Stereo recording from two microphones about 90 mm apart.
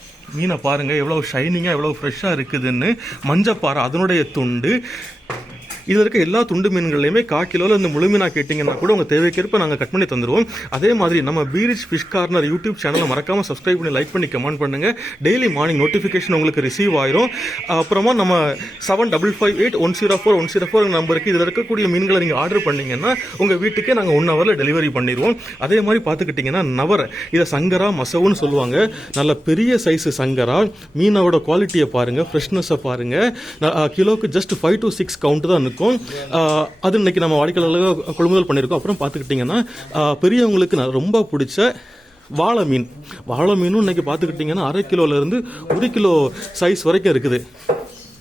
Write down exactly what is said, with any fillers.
மீனை பாருங்கள் எவ்வளோ ஷைனிங்காக எவ்வளோ ஃப்ரெஷ்ஷாக இருக்குதுன்னு. மஞ்சப்பாறை அதனுடைய துண்டு. இதில் இருக்க எல்லா துண்டு மீன்கள்லையுமே கால் கிலோவில் இந்த முழு மீனாக கேட்டிங்கன்னா கூட உங்கள் தேவைக்கேற்ப நாங்கள் கட் பண்ணி தந்துடுவோம். அதே மாதிரி நம்ம பீரிச் ஃபிஷ் கார்னர் யூடியூப் சேனலை மறக்காமல் சப்ஸ்கிரைப் பண்ணி லைக் பண்ணி கமெண்ட் பண்ணுங்கள். டெய்லி மார்னிங் நோட்டிஃபிகேஷன் உங்களுக்கு ரிசீவ் ஆயிரும். அப்புறமா நம்ம seven double five eight one zero four one zero four நம்பருக்கு இதில் இருக்கக்கூடிய மீன்களை நீங்கள் ஆர்டர் பண்ணிங்கன்னா உங்கள் வீட்டுக்கே நாங்கள் ஒன் ஹவரில் டெலிவரி பண்ணிடுவோம். அதே மாதிரி பார்த்துக்கிட்டிங்கன்னா நவரை, இதை சங்கரா மசவுன்னு சொல்லுவாங்க. நல்ல பெரிய சைஸு சங்கரா. மீனோட குவாலிட்டியை பாருங்கள், ஃப்ரெஷ்னஸை பாருங்கள். கிலோக்கு just five to six count தான் இருக்கும். அது இன்னைக்கு நம்ம வாடிக்கையாளர்களுக்கு கொள்முதல் பண்ணியிருக்கோம். அப்புறம் பார்த்துக்கிட்டிங்கன்னா பெரியவங்களுக்கு ரொம்ப பிடிச்ச வாழை மீன். வாழை மீனும் இன்னைக்கு பார்த்துக்கிட்டிங்கன்னா அரை கிலோலேருந்து ஒரு கிலோ சைஸ் வரைக்கும் இருக்குது.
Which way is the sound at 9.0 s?
35° left (ahead or behind).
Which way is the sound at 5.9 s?
Centre (ahead or behind).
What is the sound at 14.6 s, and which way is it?
A man's voice, 10° right (ahead or behind).